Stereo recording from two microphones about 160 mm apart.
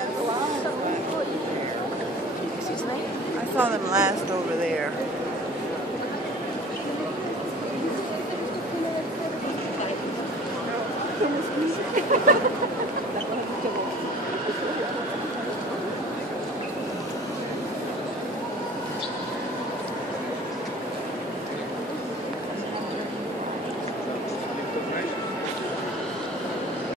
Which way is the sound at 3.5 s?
20° right (ahead or behind).